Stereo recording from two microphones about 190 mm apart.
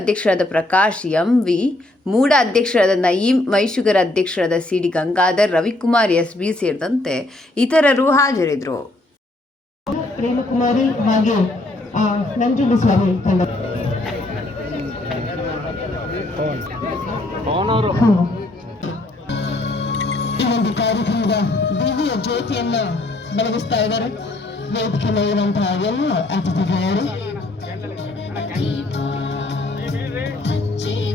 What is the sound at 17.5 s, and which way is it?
Speech, 25° right (ahead or behind).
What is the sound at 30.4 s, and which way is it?
Music, 70° left (ahead or behind).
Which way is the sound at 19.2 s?
65° left (ahead or behind).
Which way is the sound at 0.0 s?
5° left (ahead or behind).